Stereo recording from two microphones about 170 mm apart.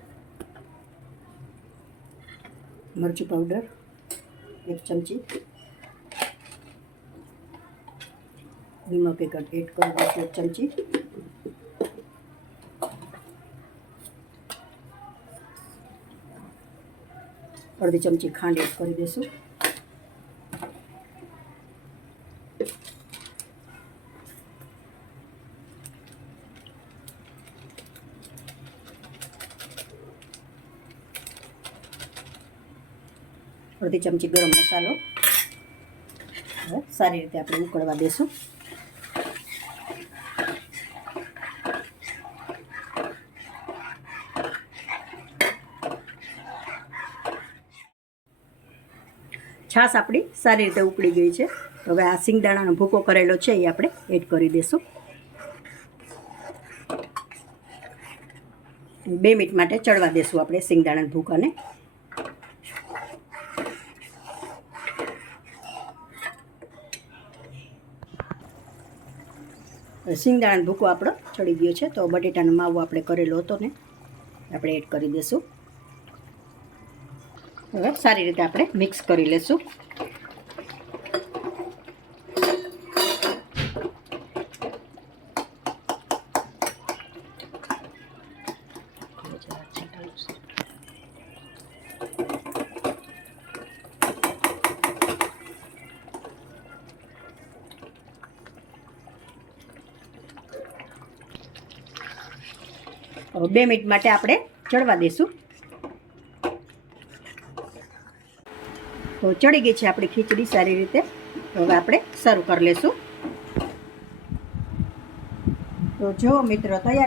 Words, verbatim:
મરચું પાવડર એક ચમચી, નિમક એક એડ કરી દઈશું એક ચમચી, અડધી ચમચી ખાંડ એડ કરી દઈશું, અડધી ચમચી ગરમ મસાલો. હવે સારી રીતે આપણે ઉકળવા દઈશું. છાશ આપણી સારી રીતે ઉકળી ગઈ છે. હવે આ સિંગદાણાનો ભૂકો કરેલો છે એ આપણે એડ કરી દઈશું. બે મિનિટ માટે ચડવા દઈશું આપણે સિંગદાણાના ભૂકાને. સિંગદાણાનો ભૂકો આપણો ચડી ગયો છે, તો બટેટાનો માવો આપણે કરેલો હતો ને આપણે એડ કરી દઈશું. હવે સારી રીતે આપણે મિક્સ કરી લઈશું. બે મિનિટ માટે આપણે ચડવા દઈશું. તો ચડી ગઈ છે આપણી ખીચડી સારી રીતે. હવે આપણે સર્વ કરી લઈશું. તો જો મિત્રો તૈયાર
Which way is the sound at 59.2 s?
60° right (ahead or behind).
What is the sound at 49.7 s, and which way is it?
A woman's voice, 65° right (ahead or behind).